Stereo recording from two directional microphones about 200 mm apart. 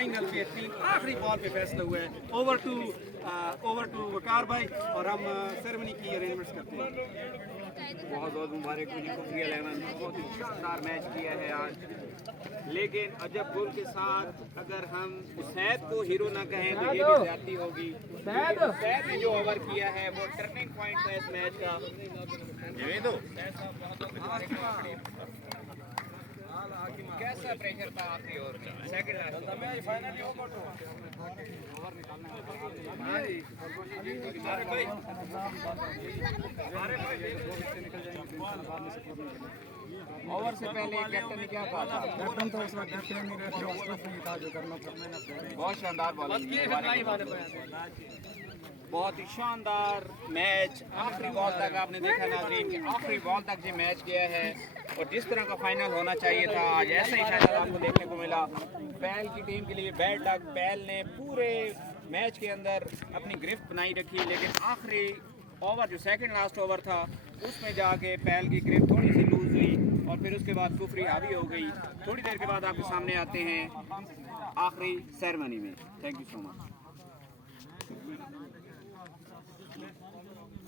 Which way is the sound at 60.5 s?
25° right (ahead or behind).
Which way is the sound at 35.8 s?
50° right (ahead or behind).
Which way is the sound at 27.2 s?
60° right (ahead or behind).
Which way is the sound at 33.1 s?
45° left (ahead or behind).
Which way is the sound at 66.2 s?
90° right.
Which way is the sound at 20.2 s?
60° right (ahead or behind).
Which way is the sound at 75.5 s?
40° right (ahead or behind).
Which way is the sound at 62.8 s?
50° right (ahead or behind).